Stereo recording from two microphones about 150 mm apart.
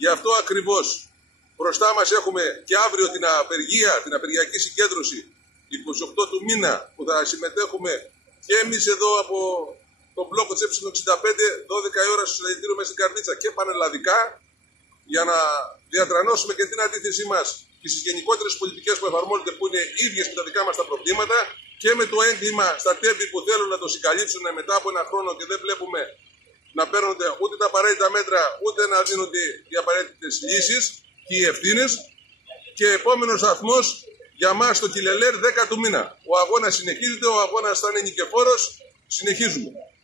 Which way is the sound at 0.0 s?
30° left (ahead or behind).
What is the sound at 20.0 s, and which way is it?
A man's voice, 25° left (ahead or behind).